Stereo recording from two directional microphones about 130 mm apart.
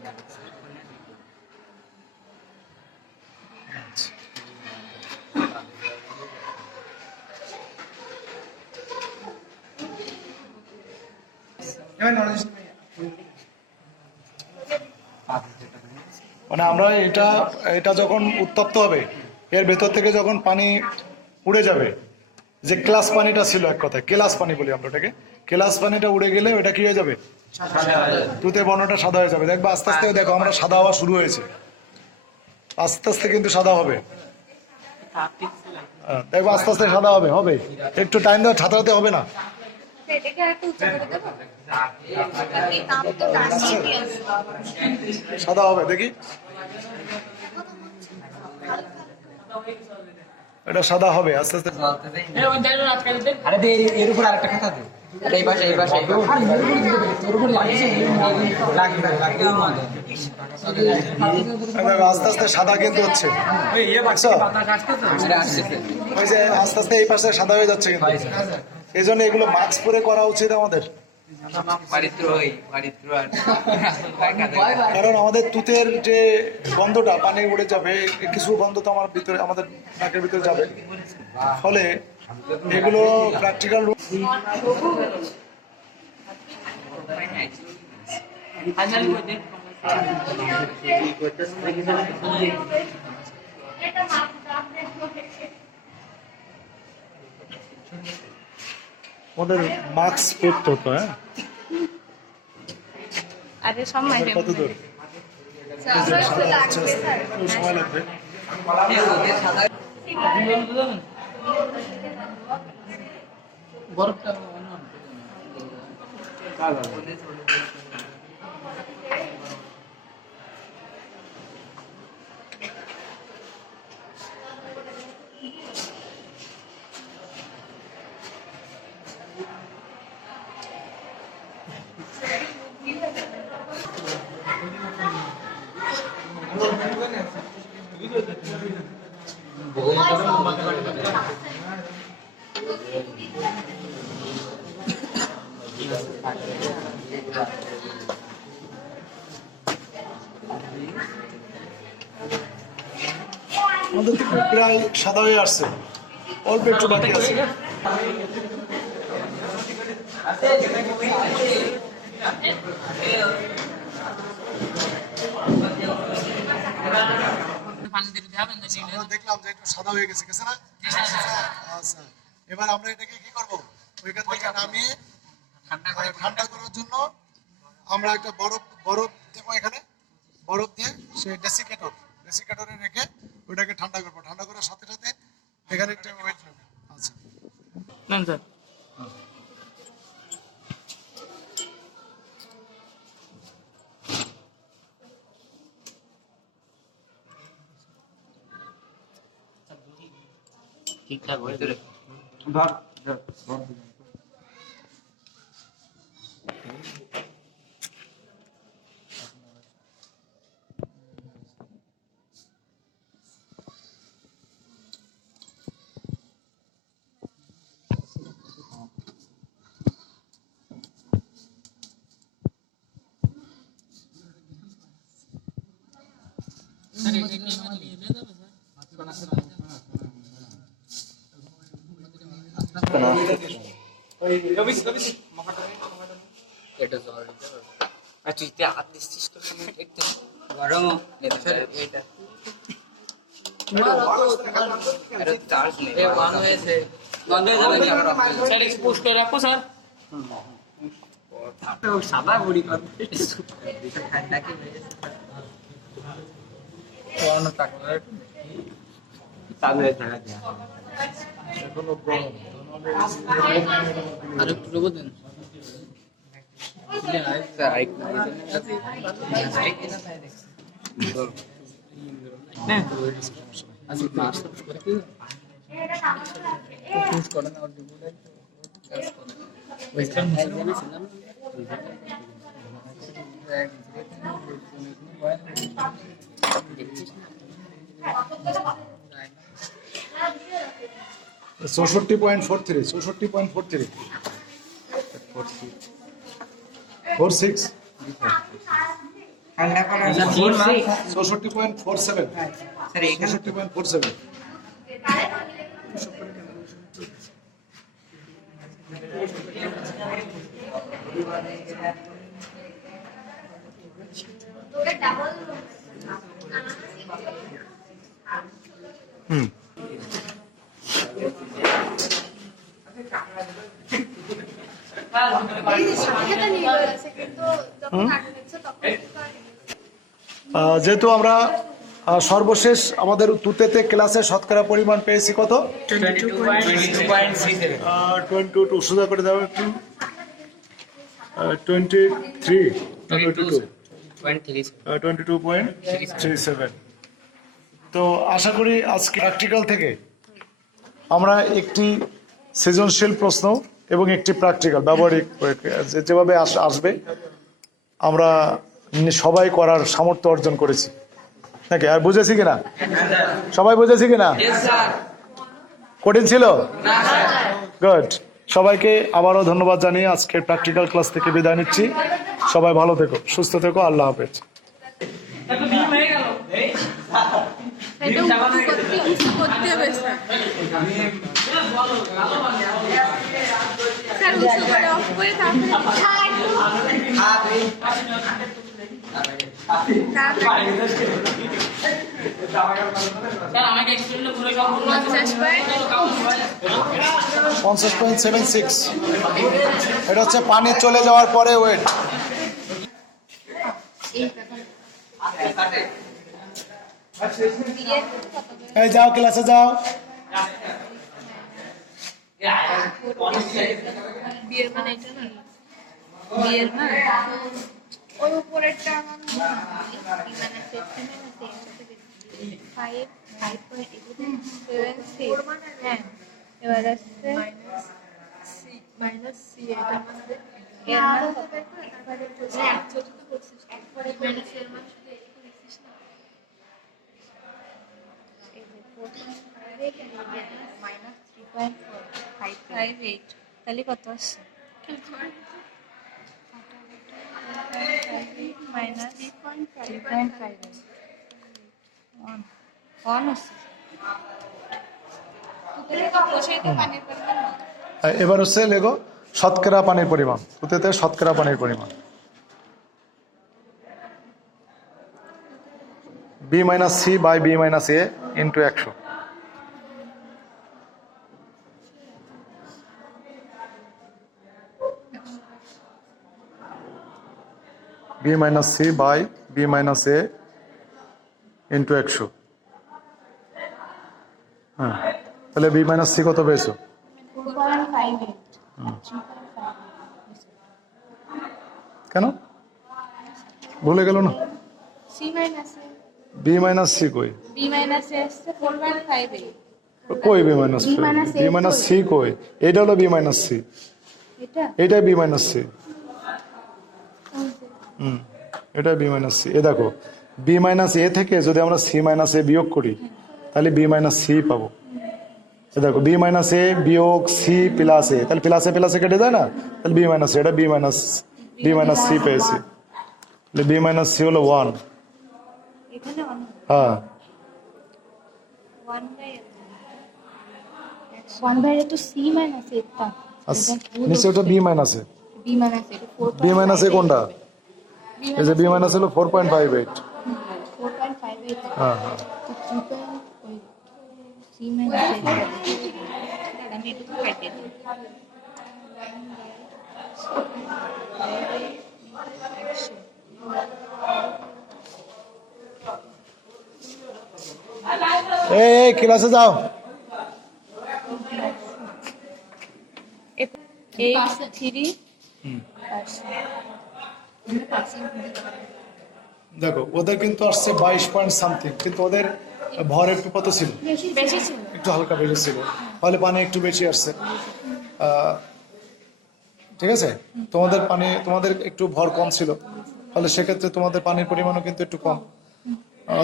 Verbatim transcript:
মানে আমরা এটা এটা যখন উত্তপ্ত হবে, এর ভেতর থেকে যখন পানি উড়ে যাবে, যে ক্লাস পানিটা ছিল, এক কথায় কেলাস পানি বলি আমরা ওটাকে, কেলাস পানিটা উড়ে গেলে ওটা কি হয়ে যাবে, তুতের বর্ণটা সাদা হয়ে যাবে। দেখবো আস্তে আস্তে দেখো আমরা সাদা হওয়া শুরু হয়েছে, আস্তে আস্তে কিন্তু সাদা হবে, দেখবো আস্তে আস্তে সাদা হবে হবে একটু টাইম দেওয়া, ছাতাতে হবে না। সাদা হবে, দেখি এটা সাদা হবে আস্তে আস্তে। এর উপর আরেকটা কথা দে, এই পাশে এই পাশে আস্তে আস্তে সাদা কিন্তু হচ্ছে, ওই যে আস্তে আস্তে এই পাশে সাদা হয়ে যাচ্ছে কিন্তু। এই জন্য এগুলো মাস্ক পরে করা উচিত আমাদের, কারণ আমাদের তুতের যে গন্ধটা পানি উড়ে যাবে, কিছু গন্ধ তো আমার ভিতরে আমাদের নাকের ভিতরে যাবে, ফলে এগুলো প্র্যাকটিক্যাল ওদের মাস্ক পরতে হতো। হ্যাঁ, আরে সময় কত দূর সময় লাগবে। বরফটা আমাদের প্রায় সাদা হয়ে আসছে, অল্প একটু বাকি আছে। দেখলাম যে একটু সাদা হয়ে গেছে, গেছে না? এবার আমরা এটাকে কি করব, ওইখান থেকে নামিয়ে ঠান্ডা করে ঠান্ডা করার জন্য আমরা একটা বরফ বরফ দেবো, এখানে বরফ দিয়ে সেই ডেসিকেটর ডেসিকেটরে রেখে ওইটাকে ঠান্ডা করবো। ঠান্ডা করার সাথে সাথে এখানে একটা ওয়েট নেবে। আচ্ছা নেন স্যার। ঠিকঠাক হয়েছে রে, ধর ধর ধর। স্যার এটা কি মানে নিয়ে যাবে স্যার? কোন আছে ওই রবি রবি মাথাটা মাথাটা এটা জরুরি তো। আর তুই তে হাত দিছিস তো একটু গরম স্যার এটা তোমার তো আরে চার্জ নেই, এ বন্ধ হয়েছে, বন্ধ হয়ে যাবে স্যার। এক্সপোজ করে রাখো স্যার। হুম ও সাদা বড়ি করতে ঠান্ডা কি হয়েছে কোন টাকা তাহলে জায়গা দেয়া এখনো গরম আর একটু রোগ দেন দিলে আই স্যার আই আছে আই কেনা তাই দেখছি না আজ মাস করে কি পুশ করে না আর দিব কাজ করে ওইখান থেকে বলেছিলাম এক চৌষট্টি পয়েন্ট ফোর থ্রি চৌষট্টি point four three four six চৌষট্টি পয়েন্ট ফোর সেভেন চৌষট্টি পয়েন্ট ফোর সেভেন হুম যেহেতু আমরা সর্বশেষ আমাদের তুতেতে ক্লাসে শতকরা পরিমাণ পেয়েছি কত? টোয়েন্টি টু সোজা করে দেওয়া একটু twenty three twenty two point three seven. তো আশা করি আজকে প্র্যাকটিক্যাল থেকে আমরা একটি সৃজনশীল প্রশ্ন এবং একটি প্র্যাকটিক্যাল ব্যবহারিক যেভাবে আসবে আমরা সবাই করার সামর্থ্য অর্জন করেছি নাকি? আর বুঝেছি কিনা? সবাই বুঝেছি কিনা? কঠিন ছিল? গুড। সবাইকে আবারও ধন্যবাদ জানিয়ে আজকের প্র্যাকটিক্যাল ক্লাস থেকে বিদায় নিচ্ছি। সবাই ভালো থেকো, সুস্থ থেকো। আল্লাহ হাফেজ। পঞ্চাশ পয়েন্ট সেভেন সিক্স এটা হচ্ছে পানি চলে যাওয়ার পরে ওয়েট। এই যাও ক্লাসে যাও। বিয়ের মানে এটা না, বিয়ের মানে ওই উপরেরটা আমার মানে সেকশনে আছে five five point seven six. হ্যাঁ এবার আসছে মাইনাস সি মাইনাস সি এটা মানে এর মান কত? একবারে বলছি এক চতুর্থ বলছিস, একবারে মাইনাস এর মান শুধু এরকম লিখছিস না। এই যে four point five eight minus three point five five eight তাহলে কত আসছে? Minus three point five one one আসছে। এবার হচ্ছে লেগো শতকরা পানির পরিমাণ, তুতেতে শতকরা পানির পরিমাণ B minus C by B minus A into একশো। B minus C by B minus A into একশো। হ্যাঁ তাহলে বি মাইনাস সি কত পেয়েছো? কেন ভুলে গেল না? বি মাইনাস সি কই? কই B minus B minus C কই? এইটা হলো বি মাইনাস সি, এইটা বি মাইনাস সি। হুম এটা বি মাইনাস সি। এ দেখো বি মাইনাস এ থেকে যদি আমরা সি মাইনাস এ বিয়োগ করি তাহলে বি মাইনাস সি পাবো। দেখো বি মাইনাস এ বিয়োগ সি প্লাস এ, তাহলে প্লাস এ প্লাস এ কেটে যায় না, তাহলে বি মাইনাস এটা B minus B minus C পেয়েছি। তাহলে বি মাইনাস সি হলো ওয়ান। হ্যাঁ নিচে ওটা বি মাইনাস এ। বি মাইনাস এ কোনটা? এই যে বি মাইনাস হলো ফোর পয়েন্ট ফাইভ এইট। হ্যাঁ হ্যাঁ এই ক্লাসে যাও। দেখো ওদের কিন্তু আসছে বাইশ পয়েন্ট সামথিং, কিন্তু ওদের ভর একটু কত ছিল? একটু হালকা বেশি ছিল, ফলে পানি একটু বেশি আসছে। ঠিক আছে, তোমাদের পানি তোমাদের একটু ভর কম ছিল, ফলে সেক্ষেত্রে তোমাদের পানির পরিমাণও কিন্তু একটু কম।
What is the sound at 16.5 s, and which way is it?
A man's voice, 35° left (ahead or behind).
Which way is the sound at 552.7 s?
60° right (ahead or behind).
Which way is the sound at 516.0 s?
40° right (ahead or behind).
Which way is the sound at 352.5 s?
20° right (ahead or behind).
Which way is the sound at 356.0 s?
Centre (ahead or behind).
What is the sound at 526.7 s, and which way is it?
A woman's voice, 45° right (ahead or behind).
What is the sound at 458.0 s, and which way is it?
A man's voice, 35° right (ahead or behind).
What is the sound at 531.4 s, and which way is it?
A woman's voice, 50° right (ahead or behind).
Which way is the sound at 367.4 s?
10° left (ahead or behind).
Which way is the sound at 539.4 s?
45° right (ahead or behind).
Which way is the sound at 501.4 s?
45° right (ahead or behind).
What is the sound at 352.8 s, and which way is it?
A man's voice, 5° left (ahead or behind).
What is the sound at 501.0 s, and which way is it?
Speech, 25° right (ahead or behind).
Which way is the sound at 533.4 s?
30° right (ahead or behind).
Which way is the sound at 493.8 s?
25° right (ahead or behind).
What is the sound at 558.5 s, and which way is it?
A man's voice, 45° right (ahead or behind).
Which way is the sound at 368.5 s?
15° left (ahead or behind).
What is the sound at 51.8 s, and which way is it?
Speech, 35° right (ahead or behind).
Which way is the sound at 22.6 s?
25° left (ahead or behind).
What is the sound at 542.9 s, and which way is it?
Music, 40° right (ahead or behind).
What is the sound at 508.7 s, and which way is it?
A man's voice, 45° right (ahead or behind).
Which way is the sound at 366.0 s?
10° left (ahead or behind).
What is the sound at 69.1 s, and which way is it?
Speech, 30° right (ahead or behind).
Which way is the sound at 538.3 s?
40° right (ahead or behind).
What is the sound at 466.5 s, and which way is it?
A man's voice, 35° right (ahead or behind).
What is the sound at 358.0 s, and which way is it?
A man's voice, centre (ahead or behind).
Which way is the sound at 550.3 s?
35° right (ahead or behind).